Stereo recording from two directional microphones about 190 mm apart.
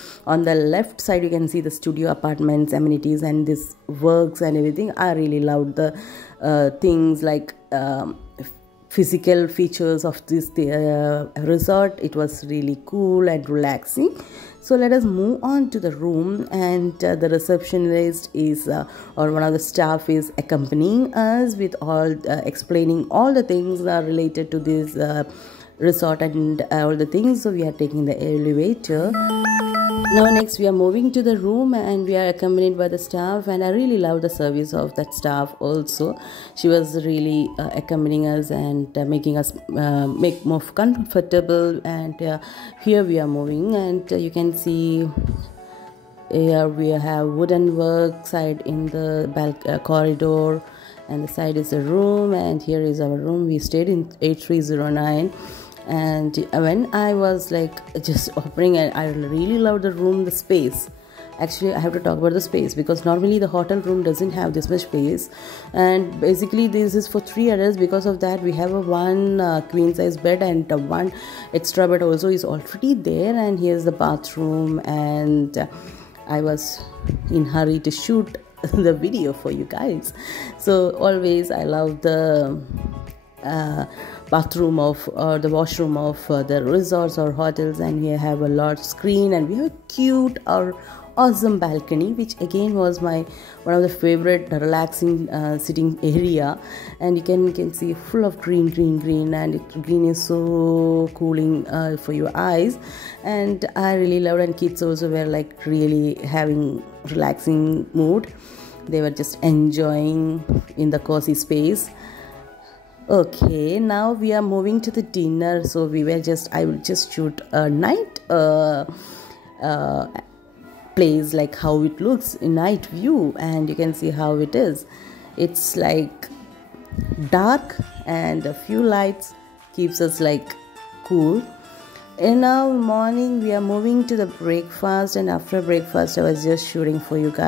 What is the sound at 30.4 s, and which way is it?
A woman's voice, 25° left (ahead or behind).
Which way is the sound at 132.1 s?
20° left (ahead or behind).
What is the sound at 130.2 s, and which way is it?
Speech, 20° left (ahead or behind).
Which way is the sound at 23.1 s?
15° left (ahead or behind).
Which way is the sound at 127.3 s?
20° left (ahead or behind).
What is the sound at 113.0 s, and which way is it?
Speech, 20° left (ahead or behind).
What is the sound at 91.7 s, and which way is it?
Speech, 20° left (ahead or behind).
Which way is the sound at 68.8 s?
20° left (ahead or behind).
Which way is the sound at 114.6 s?
15° left (ahead or behind).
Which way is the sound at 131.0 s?
Centre (ahead or behind).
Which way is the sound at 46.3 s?
25° left (ahead or behind).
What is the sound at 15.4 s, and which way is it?
Speech, 15° left (ahead or behind).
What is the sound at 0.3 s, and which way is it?
Speech, 15° left (ahead or behind).